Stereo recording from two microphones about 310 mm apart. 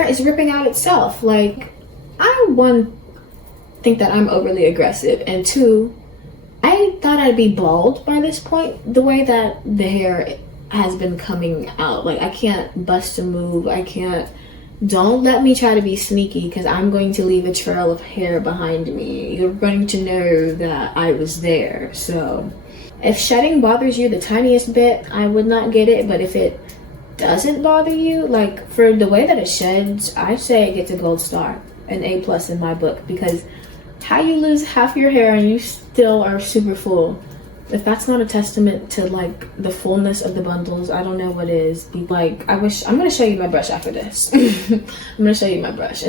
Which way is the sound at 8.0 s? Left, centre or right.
Left.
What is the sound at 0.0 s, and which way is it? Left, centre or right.
A woman's voice, left.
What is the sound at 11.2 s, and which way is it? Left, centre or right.
A woman's voice, left.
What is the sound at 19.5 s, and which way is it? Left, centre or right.
A woman's voice, left.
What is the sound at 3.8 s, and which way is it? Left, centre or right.
A woman's voice, left.